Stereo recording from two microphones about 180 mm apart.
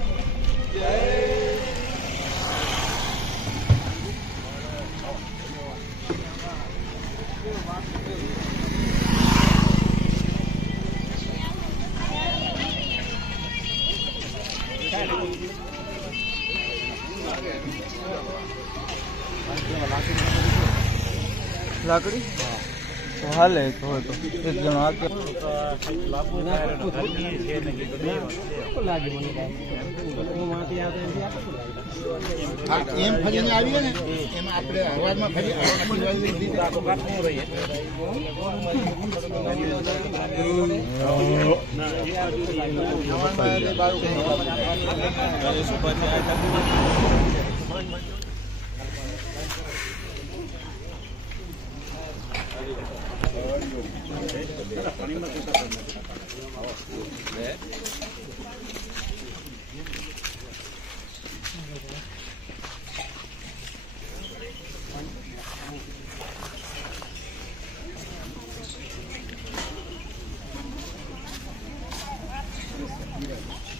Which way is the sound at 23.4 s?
15° left (ahead or behind).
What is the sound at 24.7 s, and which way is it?
Speech, 20° left (ahead or behind).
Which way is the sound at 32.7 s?
30° right (ahead or behind).